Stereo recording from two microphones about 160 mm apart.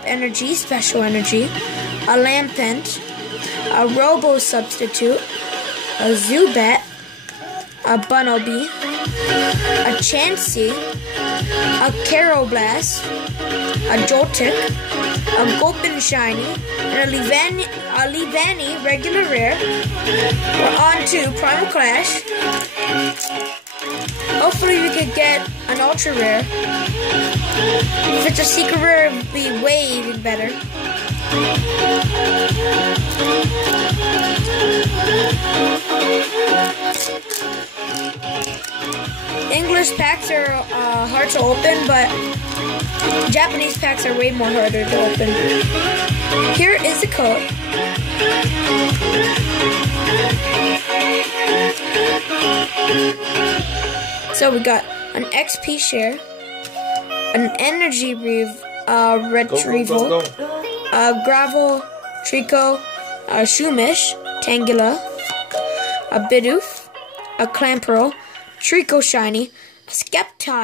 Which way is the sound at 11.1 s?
Centre (ahead or behind).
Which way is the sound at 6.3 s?
70° left (ahead or behind).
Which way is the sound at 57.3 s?
70° left (ahead or behind).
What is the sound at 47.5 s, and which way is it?
Music, centre (ahead or behind).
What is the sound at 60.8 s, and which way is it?
Speech, 60° left (ahead or behind).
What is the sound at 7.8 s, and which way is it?
Speech, 70° left (ahead or behind).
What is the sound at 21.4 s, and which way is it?
A woman's voice, 65° left (ahead or behind).